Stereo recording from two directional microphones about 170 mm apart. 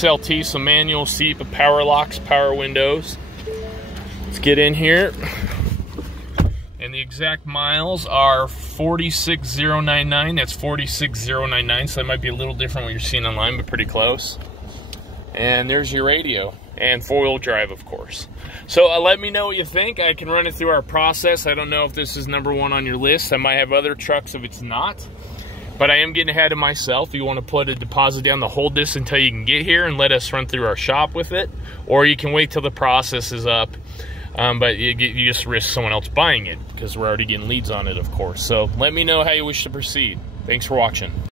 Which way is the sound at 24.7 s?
30° left (ahead or behind).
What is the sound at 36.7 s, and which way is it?
Speech, 35° right (ahead or behind).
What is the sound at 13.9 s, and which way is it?
Speech, 25° right (ahead or behind).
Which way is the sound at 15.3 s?
20° right (ahead or behind).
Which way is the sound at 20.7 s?
50° left (ahead or behind).